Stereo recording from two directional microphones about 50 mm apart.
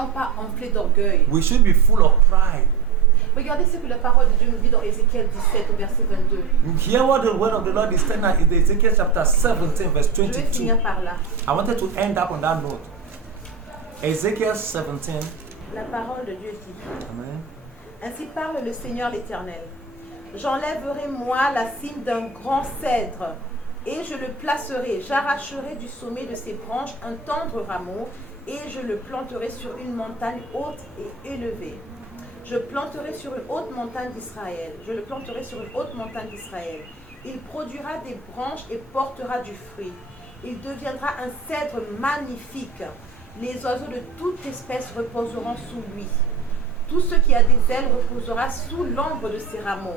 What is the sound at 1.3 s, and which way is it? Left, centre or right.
A man's voice, right.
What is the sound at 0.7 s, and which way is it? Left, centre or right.
A woman's voice, left.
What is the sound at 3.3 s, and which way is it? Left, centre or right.
A woman's voice, left.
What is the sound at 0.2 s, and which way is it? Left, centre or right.
A woman's voice, left.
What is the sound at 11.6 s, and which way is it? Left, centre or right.
A man's voice, right.